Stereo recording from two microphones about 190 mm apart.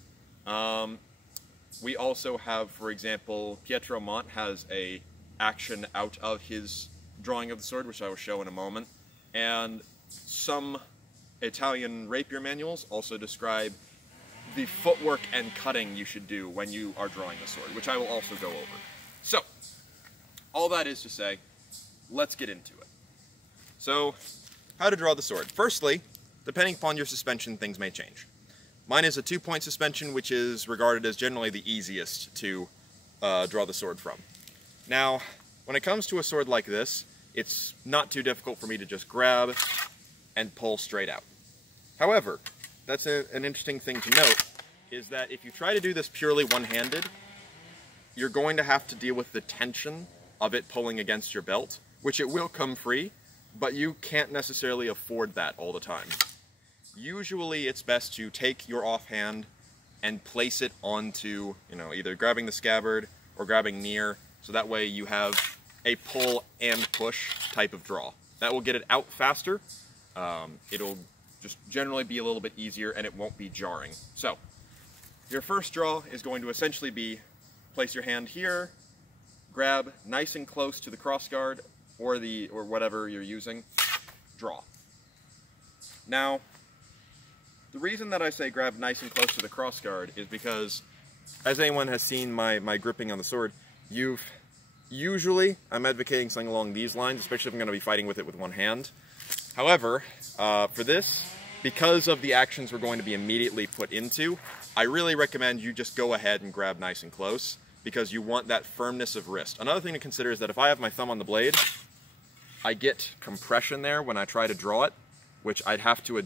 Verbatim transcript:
Um, we also have, for example, Pietro Monte has a action out of his drawing of the sword, which I will show in a moment. And some Italian rapier manuals also describe the footwork and cutting you should do when you are drawing the sword, which I will also go over. So, all that is to say, let's get into it. So, how to draw the sword. Firstly, depending upon your suspension, things may change. Mine is a two-point suspension, which is regarded as generally the easiest to uh, draw the sword from. Now, when it comes to a sword like this, it's not too difficult for me to just grab and pull straight out. However, that's a, an interesting thing to note, is that if you try to do this purely one-handed, you're going to have to deal with the tension of it pulling against your belt, which it will come free, but you can't necessarily afford that all the time. Usually it's best to take your offhand and place it onto, you know, either grabbing the scabbard or grabbing near, so that way you have a pull and push type of draw. That will get it out faster. Um, it'll just generally be a little bit easier and it won't be jarring. So, your first draw is going to essentially be place your hand here, grab nice and close to the crossguard or the or whatever you're using, draw. Now, the reason that I say grab nice and close to the crossguard is because, as anyone has seen my, my gripping on the sword, you've usually, I'm advocating something along these lines, especially if I'm going to be fighting with it with one hand. However, uh, for this, because of the actions we're going to be immediately put into, I really recommend you just go ahead and grab nice and close, because you want that firmness of wrist. Another thing to consider is that if I have my thumb on the blade, I get compression there when I try to draw it, which I'd have to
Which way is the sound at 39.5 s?
20° left (ahead or behind).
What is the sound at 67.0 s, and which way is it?
Speech, 5° left (ahead or behind).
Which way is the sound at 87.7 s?
10° left (ahead or behind).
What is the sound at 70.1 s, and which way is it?
Speech, centre (ahead or behind).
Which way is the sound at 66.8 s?
20° left (ahead or behind).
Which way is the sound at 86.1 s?
5° left (ahead or behind).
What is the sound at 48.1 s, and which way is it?
Speech, 5° left (ahead or behind).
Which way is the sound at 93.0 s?
10° left (ahead or behind).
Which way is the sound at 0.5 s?
5° left (ahead or behind).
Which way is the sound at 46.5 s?
Centre (ahead or behind).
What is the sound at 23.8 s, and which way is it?
Speech, 5° left (ahead or behind).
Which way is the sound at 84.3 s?
Centre (ahead or behind).